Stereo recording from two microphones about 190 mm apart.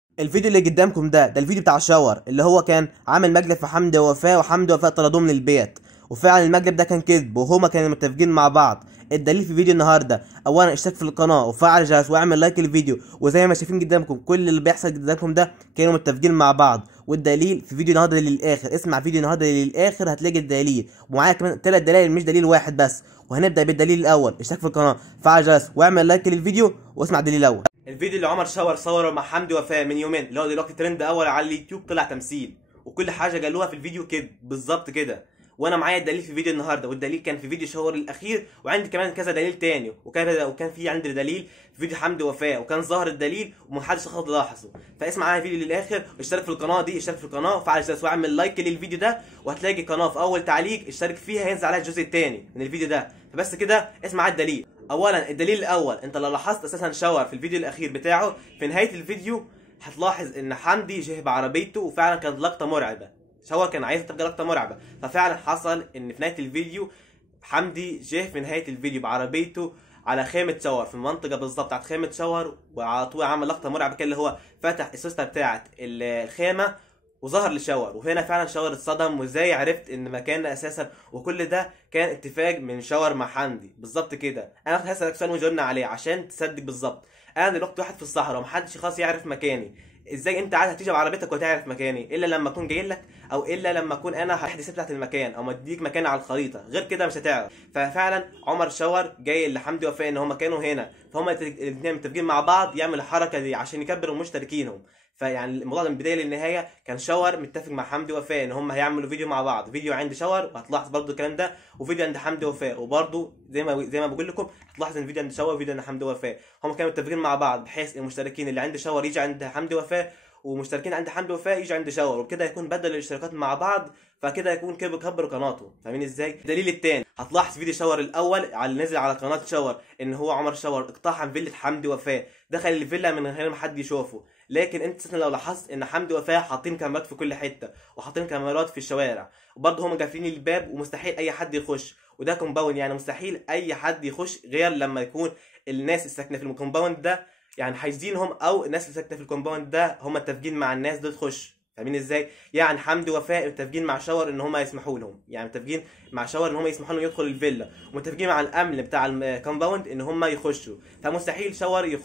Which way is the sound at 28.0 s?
Centre (ahead or behind).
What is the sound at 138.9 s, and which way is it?
Speech, centre (ahead or behind).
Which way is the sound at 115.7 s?
Centre (ahead or behind).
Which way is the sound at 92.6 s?
Centre (ahead or behind).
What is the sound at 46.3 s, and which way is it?
A man's voice, centre (ahead or behind).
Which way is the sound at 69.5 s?
Centre (ahead or behind).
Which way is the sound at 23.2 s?
20° right (ahead or behind).